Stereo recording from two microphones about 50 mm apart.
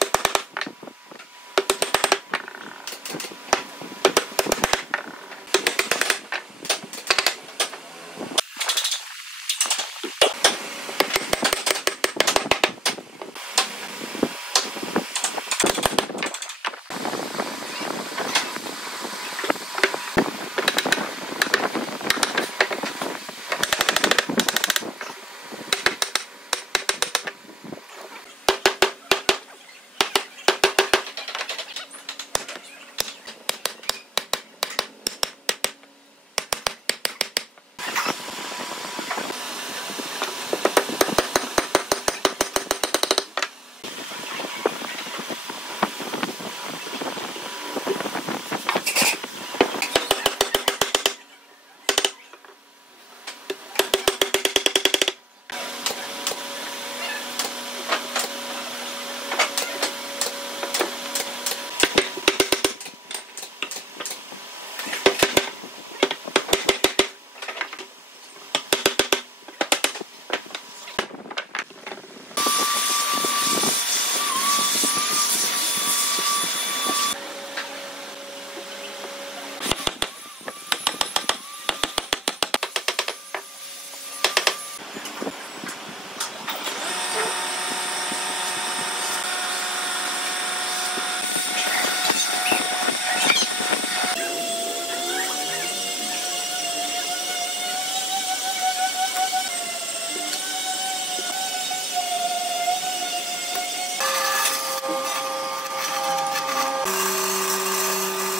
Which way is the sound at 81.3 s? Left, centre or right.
Centre.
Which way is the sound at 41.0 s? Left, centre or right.
Centre.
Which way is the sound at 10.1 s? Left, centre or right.
Centre.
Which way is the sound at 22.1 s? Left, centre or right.
Centre.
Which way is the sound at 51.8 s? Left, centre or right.
Centre.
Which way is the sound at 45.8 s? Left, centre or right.
Centre.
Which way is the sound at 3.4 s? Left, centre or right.
Centre.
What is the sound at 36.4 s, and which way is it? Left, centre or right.
Vehicle, centre.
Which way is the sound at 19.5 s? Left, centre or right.
Centre.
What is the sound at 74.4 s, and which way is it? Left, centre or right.
Vehicle, left.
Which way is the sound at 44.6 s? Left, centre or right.
Centre.